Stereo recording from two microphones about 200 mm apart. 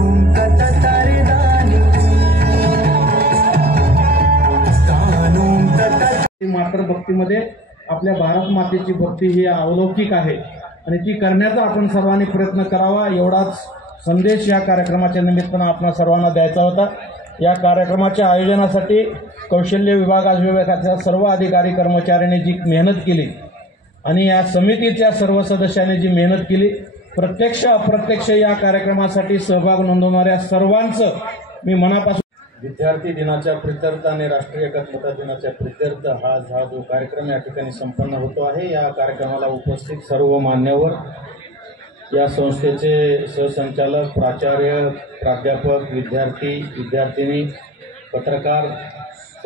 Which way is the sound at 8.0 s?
60° left (ahead or behind).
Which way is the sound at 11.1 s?
60° left (ahead or behind).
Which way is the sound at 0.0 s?
50° right (ahead or behind).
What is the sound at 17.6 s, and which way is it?
A man's voice, 20° left (ahead or behind).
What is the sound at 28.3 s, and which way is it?
A man's voice, 75° left (ahead or behind).